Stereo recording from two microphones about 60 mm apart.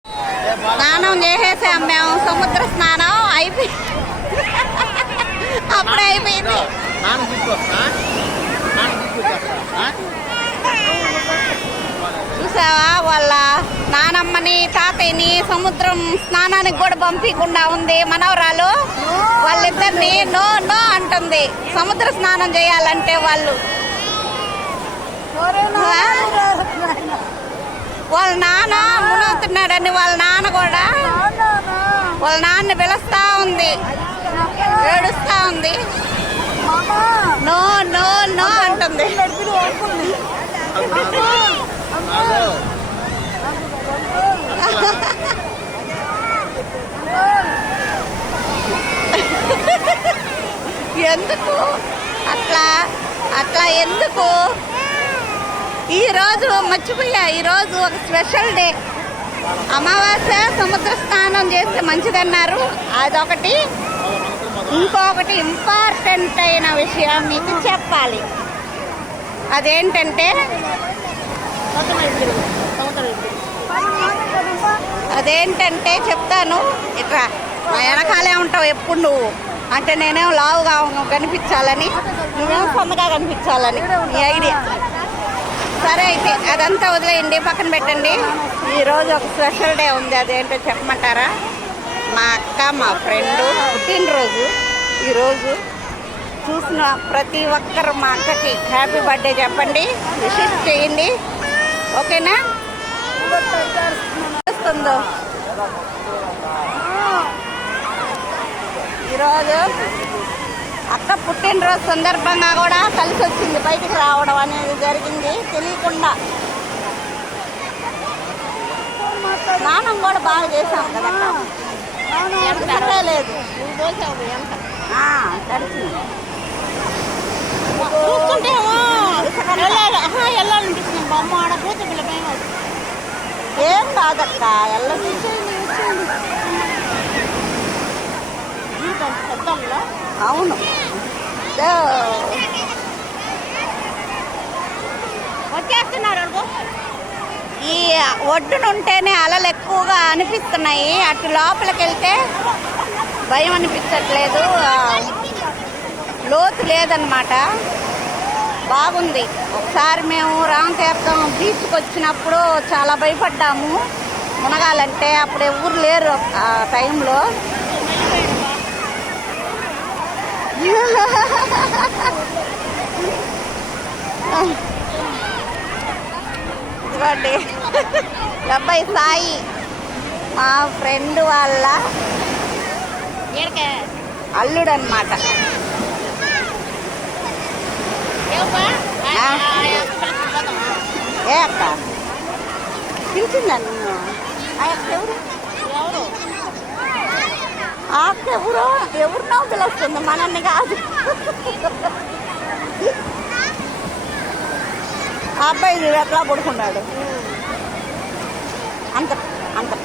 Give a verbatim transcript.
స్నానం చేసేసాం మేము, సముద్ర స్నానం అయిపోయి అప్పుడే అయిపోయింది. చూసావా వాళ్ళ నానమ్మని తాతయ్యని సముద్రం స్నానానికి కూడా పంపించకుండా ఉంది మనవరాలు. వాళ్ళిద్దరిని నో నో అంటుంది సముద్ర స్నానం చేయాలంటే. వాళ్ళు వాళ్ళ నాన్న మునుగుతున్నాడని వాళ్ళ నాన్న కూడా వాళ్ళ నాన్న పిలుస్తా ఉంది, ఏడుస్తా ఉంది. నో నో నో అంటుంది. ఎందుకు అట్లా అట్లా ఎందుకు? ఈరోజు మర్చిపోయా, ఈరోజు ఒక స్పెషల్ డే. అమావాస్య సముద్ర స్నానం చేస్తే మంచిదన్నారు, అదొకటి. ఇంకొకటి ఇంపార్టెంట్ అయిన విషయం మీకు చెప్పాలి. అదేంటంటే అదేంటంటే చెప్తాను. ఇట్లా మా వెనకాలే ఉంటావు ఎప్పుడు నువ్వు. అంటే నేనేం లావుగా కనిపించాలని, నువ్వేమో సన్నగా కనిపించాలని నీ ఐడియా. సరే అయితే అదంతా వదిలేయండి, పక్కన పెట్టండి. ఈరోజు ఒక స్పెషల్ డే ఉంది, అదేంటో చెప్పమంటారా? మా అక్క మా ఫ్రెండు పుట్టినరోజు ఈరోజు. చూసిన ప్రతి ఒక్కరు మా అక్కకి హ్యాపీ బర్త్డే చెప్పండి, విషెస్ చేయండి, ఓకేనా? వస్తుందో ఈరోజు అక్క పుట్టినరోజు సందర్భంగా కూడా కలిసి వచ్చింది, బయటికి రావడం అనేది జరిగింది తెలియకుండా. స్నానం కూడా బాగా చేసాం కదా, లేదు ఏం కాదక్క, అవును. ఈ ఒడ్డునుంటేనే అలలు ఎక్కువగా అనిపిస్తున్నాయి, అటు లోపలికి వెళ్తే భయం అనిపించట్లేదు, లోతు లేదన్నమాట, బాగుంది. ఒకసారి మేము రామతీర్థం బీచ్కి వచ్చినప్పుడు చాలా భయపడ్డాము మునగాలంటే, అప్పుడు ఎవరు లేరు ఆ టైంలో. ఇదిగోండి అబ్బాయి సాయి మా ఫ్రెండ్ వాళ్ళ అల్లుడు అన్నమాట. ఏ అక్క పిలిచిందా నిన్ను? ఆ అక్క ఎవరు ఎవరు ఆ అక్క ఎవరో ఎవరినో పిలుస్తుంది, మనల్ని కాదు. ఆ అబ్బాయి ఎట్లా పడుకున్నాడు, అంత అంత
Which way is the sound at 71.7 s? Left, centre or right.
Left.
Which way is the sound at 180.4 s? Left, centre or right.
Left.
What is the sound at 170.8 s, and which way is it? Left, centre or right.
Speech, centre.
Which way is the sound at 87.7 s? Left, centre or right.
Centre.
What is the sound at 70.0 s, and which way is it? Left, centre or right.
A woman's voice, centre.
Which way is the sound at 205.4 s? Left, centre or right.
Centre.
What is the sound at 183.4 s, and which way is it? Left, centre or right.
Speech, centre.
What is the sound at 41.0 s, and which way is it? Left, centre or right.
Speech, left.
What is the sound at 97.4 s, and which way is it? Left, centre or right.
Speech, left.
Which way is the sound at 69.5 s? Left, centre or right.
Left.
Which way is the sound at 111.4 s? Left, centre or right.
Centre.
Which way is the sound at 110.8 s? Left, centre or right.
Left.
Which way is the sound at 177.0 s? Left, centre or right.
Centre.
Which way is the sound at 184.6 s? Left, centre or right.
Centre.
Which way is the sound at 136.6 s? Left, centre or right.
Right.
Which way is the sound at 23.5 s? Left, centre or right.
Left.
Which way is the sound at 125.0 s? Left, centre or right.
Right.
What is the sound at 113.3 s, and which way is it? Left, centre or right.
Speech, right.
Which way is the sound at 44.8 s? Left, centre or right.
Right.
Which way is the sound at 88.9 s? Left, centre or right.
Left.